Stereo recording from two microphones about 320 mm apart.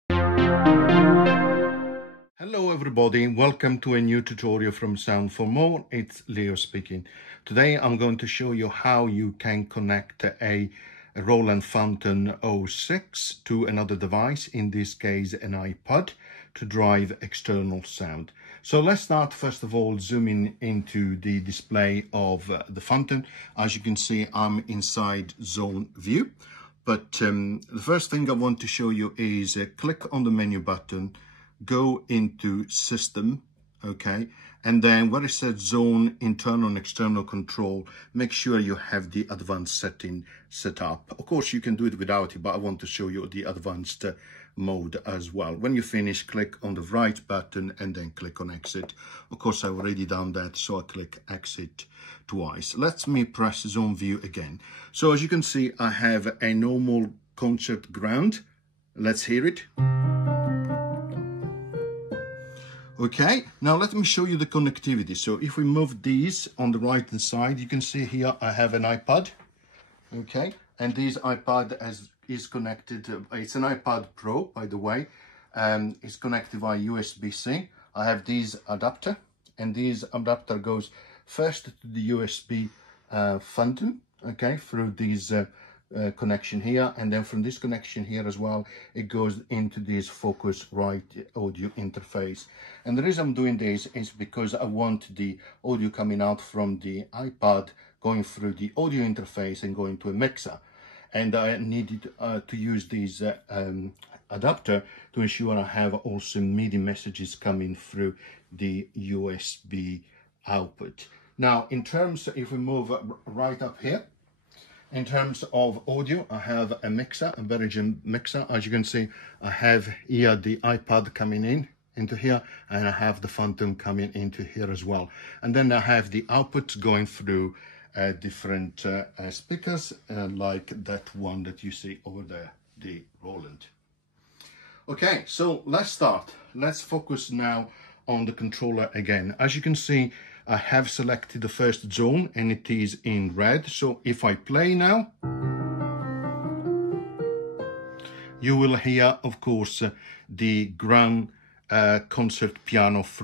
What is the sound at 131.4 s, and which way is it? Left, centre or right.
Speech, left.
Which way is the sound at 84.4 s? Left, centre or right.
Left.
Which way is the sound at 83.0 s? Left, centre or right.
Centre.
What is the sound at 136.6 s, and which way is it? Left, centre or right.
Speech, left.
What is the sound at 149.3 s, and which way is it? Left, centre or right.
Speech, left.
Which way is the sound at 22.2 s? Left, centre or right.
Left.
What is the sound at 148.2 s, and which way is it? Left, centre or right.
Music, left.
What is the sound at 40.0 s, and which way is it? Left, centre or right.
Speech, left.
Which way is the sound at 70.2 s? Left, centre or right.
Centre.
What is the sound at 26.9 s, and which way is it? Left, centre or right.
Speech, centre.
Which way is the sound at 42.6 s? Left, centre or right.
Centre.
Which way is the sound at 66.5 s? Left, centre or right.
Centre.